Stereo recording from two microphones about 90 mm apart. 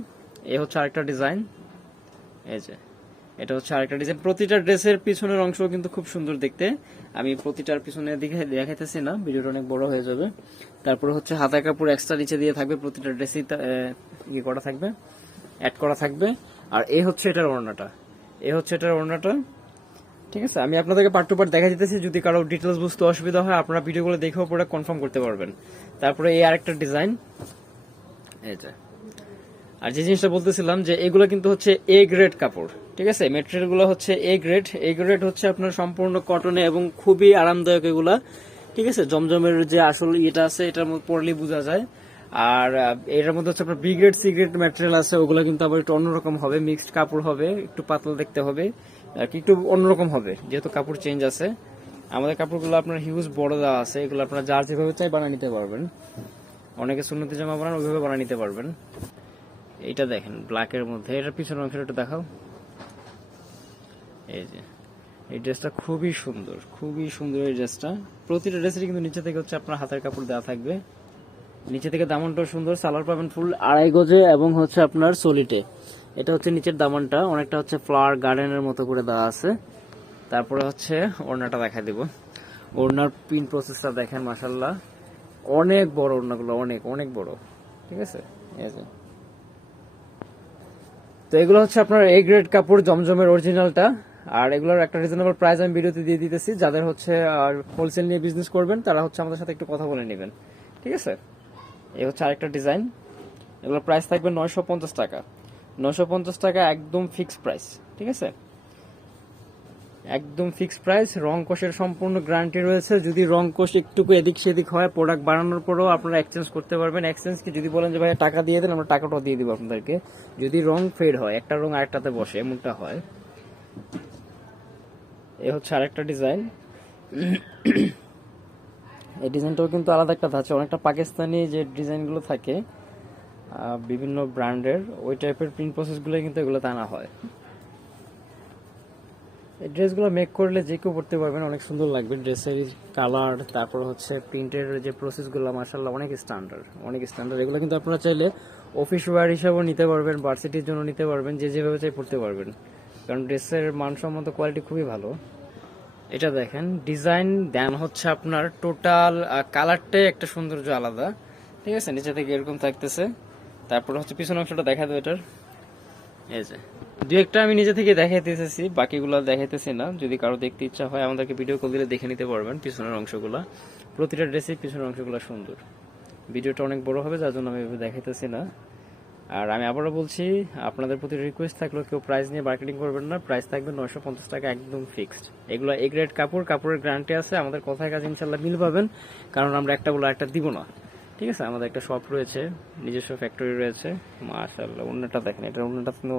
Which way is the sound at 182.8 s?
10° right (ahead or behind).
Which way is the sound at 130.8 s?
20° right (ahead or behind).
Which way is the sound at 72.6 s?
20° right (ahead or behind).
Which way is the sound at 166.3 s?
5° right (ahead or behind).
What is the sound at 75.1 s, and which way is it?
Speech, 90° right.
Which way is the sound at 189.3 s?
50° right (ahead or behind).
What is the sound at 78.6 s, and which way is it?
A man's voice, 35° right (ahead or behind).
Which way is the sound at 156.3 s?
20° right (ahead or behind).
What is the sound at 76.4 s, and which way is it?
Speech, 15° right (ahead or behind).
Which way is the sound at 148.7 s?
25° right (ahead or behind).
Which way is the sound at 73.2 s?
5° left (ahead or behind).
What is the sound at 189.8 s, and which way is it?
Speech, 30° right (ahead or behind).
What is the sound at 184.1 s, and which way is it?
Speech, 20° right (ahead or behind).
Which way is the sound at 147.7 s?
65° right (ahead or behind).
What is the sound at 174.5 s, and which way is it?
Speech, 10° right (ahead or behind).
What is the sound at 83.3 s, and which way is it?
A man's voice, 35° right (ahead or behind).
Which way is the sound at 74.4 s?
35° left (ahead or behind).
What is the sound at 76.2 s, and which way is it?
A man's voice, 40° right (ahead or behind).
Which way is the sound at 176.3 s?
10° right (ahead or behind).